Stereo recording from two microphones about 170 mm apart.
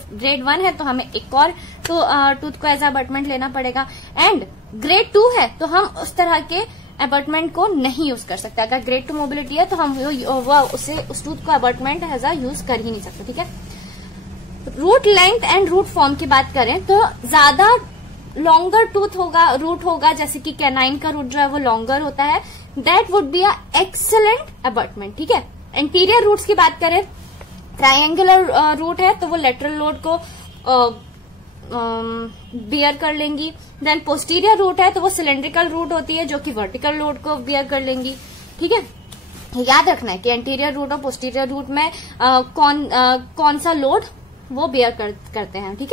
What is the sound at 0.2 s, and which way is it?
A woman's voice, 25° left (ahead or behind).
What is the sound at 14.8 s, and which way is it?
A woman's voice, 25° left (ahead or behind).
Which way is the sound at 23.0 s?
25° left (ahead or behind).